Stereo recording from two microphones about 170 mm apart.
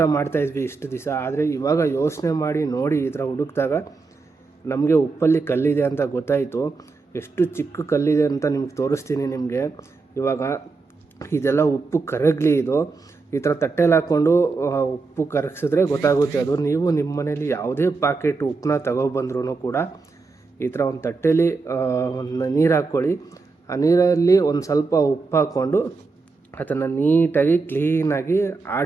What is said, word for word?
ಮಾಡ್ತಾಯಿದ್ವಿ ಇಷ್ಟು ದಿವಸ. ಆದರೆ ಇವಾಗ ಯೋಚನೆ ಮಾಡಿ ನೋಡಿ ಈ ಥರ ಹುಡುಕಿದಾಗ ನಮಗೆ ಉಪ್ಪಲ್ಲಿ ಕಲ್ಲಿದೆ ಅಂತ ಗೊತ್ತಾಯಿತು. ಎಷ್ಟು ಚಿಕ್ಕ ಕಲ್ಲಿದೆ ಅಂತ ನಿಮ್ಗೆ ತೋರಿಸ್ತೀನಿ ನಿಮಗೆ. ಇವಾಗ ಇದೆಲ್ಲ ಉಪ್ಪು ಕರಗಲಿ. ಇದು ಈ ಥರ ತಟ್ಟೆಲಿ ಹಾಕ್ಕೊಂಡು ಉಪ್ಪು ಕರಗಿಸಿದ್ರೆ ಗೊತ್ತಾಗುತ್ತೆ ಅದು. ನೀವು ನಿಮ್ಮ ಮನೇಲಿ ಯಾವುದೇ ಪ್ಯಾಕೆಟ್ ಉಪ್ಪನ್ನ ತಗೊಬಂದ್ರೂ ಕೂಡ ಈ ಥರ ಒಂದು ತಟ್ಟೆಲಿ ಒಂದು ನೀರು ಹಾಕ್ಕೊಳ್ಳಿ. ಆ ನೀರಲ್ಲಿ ಒಂದು ಸ್ವಲ್ಪ ಉಪ್ಪು ಹಾಕ್ಕೊಂಡು ಅದನ್ನು ನೀಟಾಗಿ ಕ್ಲೀನಾಗಿ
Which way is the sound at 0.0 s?
15° left (ahead or behind).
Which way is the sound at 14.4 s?
15° left (ahead or behind).